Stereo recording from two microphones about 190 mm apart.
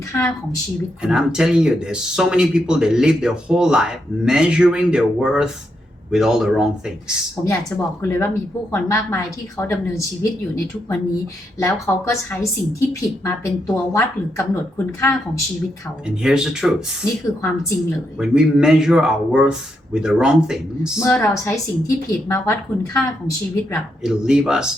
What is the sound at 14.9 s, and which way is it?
A woman's voice, 15° left (ahead or behind).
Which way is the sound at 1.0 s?
5° right (ahead or behind).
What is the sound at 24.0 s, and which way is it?
A man's voice, 5° right (ahead or behind).